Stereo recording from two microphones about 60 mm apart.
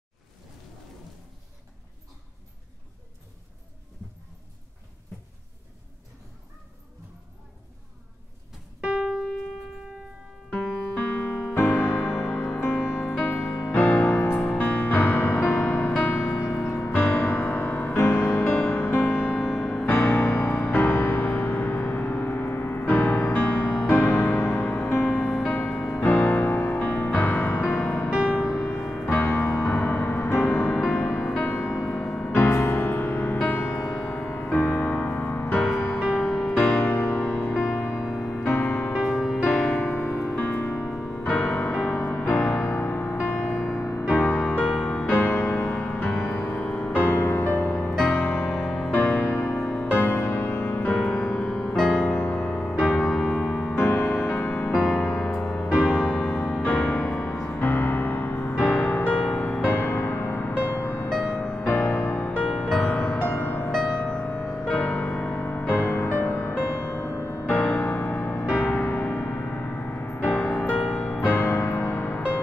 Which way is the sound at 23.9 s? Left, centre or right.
Left.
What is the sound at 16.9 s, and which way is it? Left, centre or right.
Music, left.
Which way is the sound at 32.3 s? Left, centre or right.
Left.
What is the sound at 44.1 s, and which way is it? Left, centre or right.
Music, left.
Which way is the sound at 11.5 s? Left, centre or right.
Left.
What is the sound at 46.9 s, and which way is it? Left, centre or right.
Music, left.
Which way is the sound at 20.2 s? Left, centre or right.
Left.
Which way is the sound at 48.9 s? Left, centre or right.
Left.